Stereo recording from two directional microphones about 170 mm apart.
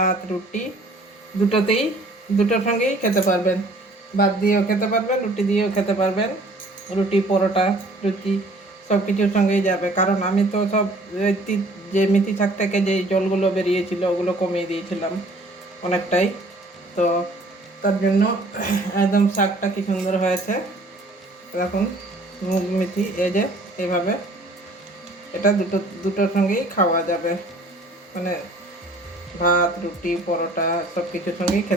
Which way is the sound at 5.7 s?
35° left (ahead or behind).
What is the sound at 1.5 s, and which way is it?
Speech, 35° left (ahead or behind).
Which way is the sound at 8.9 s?
45° left (ahead or behind).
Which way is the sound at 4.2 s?
55° left (ahead or behind).